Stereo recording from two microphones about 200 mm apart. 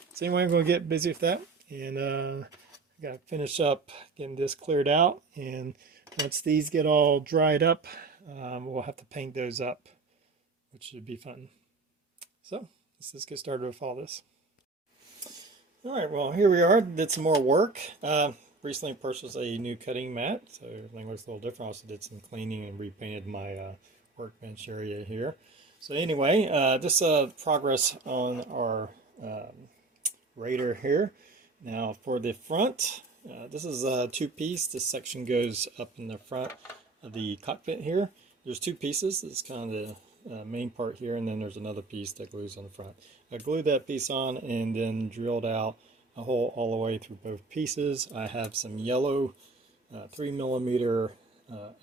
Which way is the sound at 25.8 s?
25° right (ahead or behind).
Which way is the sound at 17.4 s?
30° right (ahead or behind).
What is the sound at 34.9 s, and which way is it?
Speech, 40° right (ahead or behind).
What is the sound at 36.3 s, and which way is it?
Speech, 20° right (ahead or behind).